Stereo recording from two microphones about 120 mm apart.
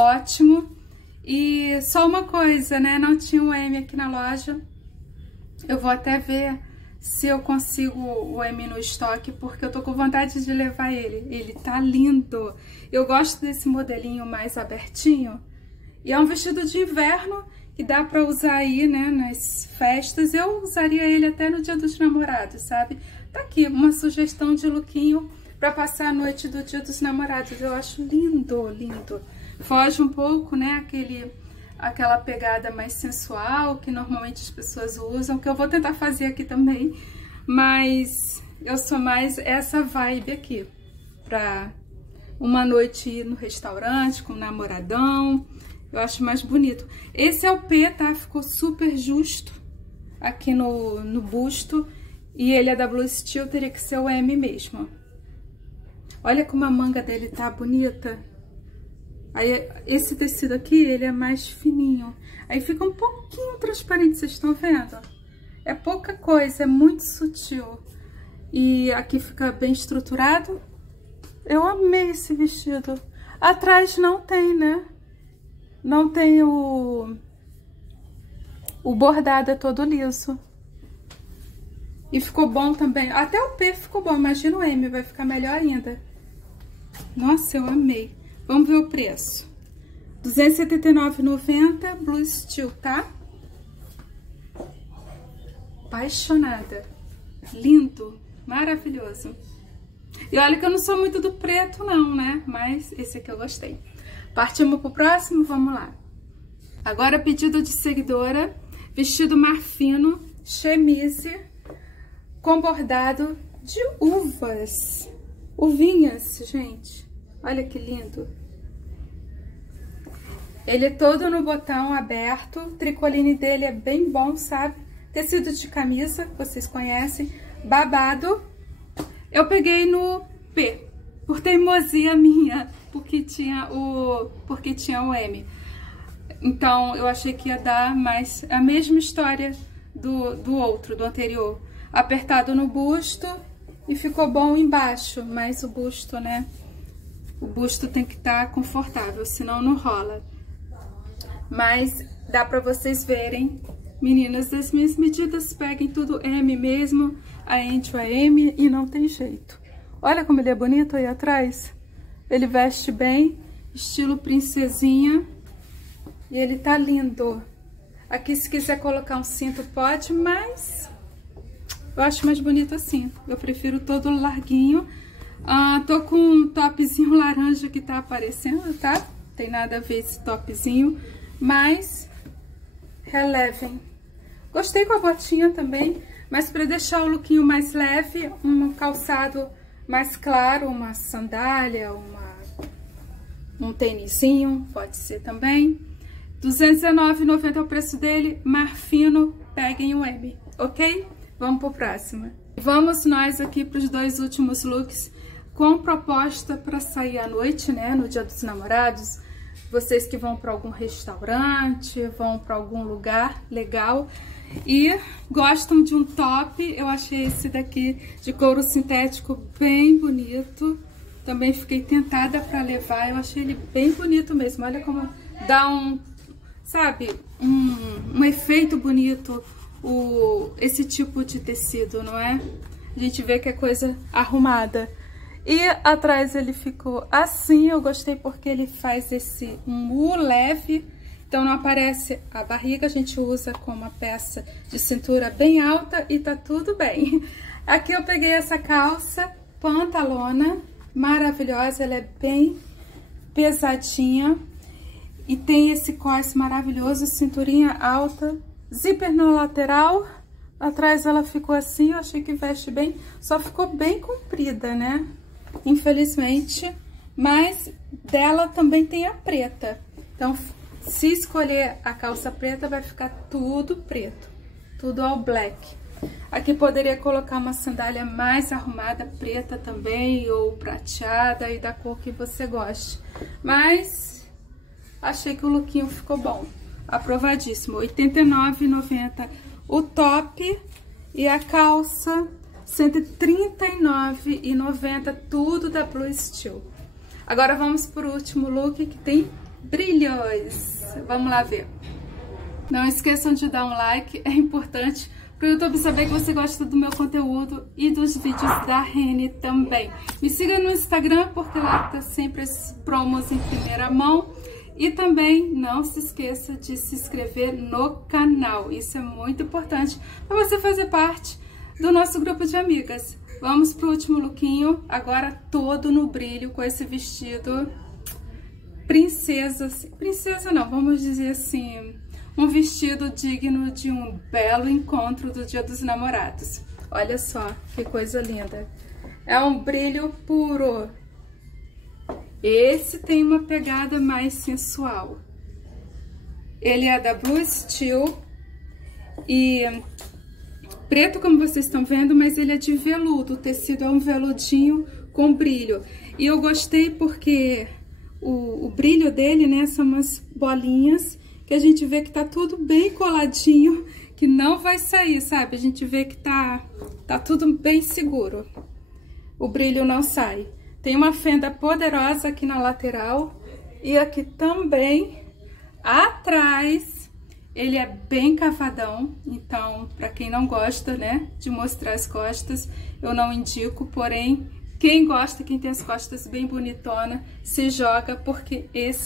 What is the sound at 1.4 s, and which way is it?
A woman's voice, 40° left (ahead or behind).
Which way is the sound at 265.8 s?
35° left (ahead or behind).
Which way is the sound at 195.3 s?
50° left (ahead or behind).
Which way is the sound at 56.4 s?
40° left (ahead or behind).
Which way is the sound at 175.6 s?
45° left (ahead or behind).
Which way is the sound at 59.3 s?
25° left (ahead or behind).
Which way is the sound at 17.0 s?
35° left (ahead or behind).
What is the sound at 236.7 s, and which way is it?
A woman's voice, 5° left (ahead or behind).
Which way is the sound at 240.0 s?
65° left (ahead or behind).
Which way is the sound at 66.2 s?
20° left (ahead or behind).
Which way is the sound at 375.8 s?
45° left (ahead or behind).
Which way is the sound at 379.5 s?
65° left (ahead or behind).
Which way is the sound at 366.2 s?
70° left (ahead or behind).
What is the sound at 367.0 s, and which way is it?
A woman's voice, 60° left (ahead or behind).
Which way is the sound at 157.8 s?
50° left (ahead or behind).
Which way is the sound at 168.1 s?
35° left (ahead or behind).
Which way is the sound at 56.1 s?
55° left (ahead or behind).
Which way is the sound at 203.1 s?
60° left (ahead or behind).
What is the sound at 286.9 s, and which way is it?
A woman's voice, 55° left (ahead or behind).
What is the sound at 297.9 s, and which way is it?
A woman's voice, 40° left (ahead or behind).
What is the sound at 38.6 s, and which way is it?
A woman's voice, 50° left (ahead or behind).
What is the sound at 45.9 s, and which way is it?
A woman's voice, 55° left (ahead or behind).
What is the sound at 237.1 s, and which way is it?
A woman's voice, 25° left (ahead or behind).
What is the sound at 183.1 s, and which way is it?
A woman's voice, 30° left (ahead or behind).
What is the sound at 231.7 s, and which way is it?
Speech, 75° left (ahead or behind).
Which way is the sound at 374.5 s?
55° left (ahead or behind).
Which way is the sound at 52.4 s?
55° left (ahead or behind).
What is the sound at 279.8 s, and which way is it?
A woman's voice, 60° left (ahead or behind).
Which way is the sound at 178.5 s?
35° left (ahead or behind).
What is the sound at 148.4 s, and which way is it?
A woman's voice, 85° left.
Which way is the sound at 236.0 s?
25° left (ahead or behind).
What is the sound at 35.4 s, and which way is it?
A woman's voice, 35° left (ahead or behind).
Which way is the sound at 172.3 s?
55° left (ahead or behind).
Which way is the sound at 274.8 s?
30° left (ahead or behind).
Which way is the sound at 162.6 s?
20° left (ahead or behind).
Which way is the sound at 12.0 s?
70° left (ahead or behind).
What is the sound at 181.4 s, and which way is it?
A woman's voice, 40° left (ahead or behind).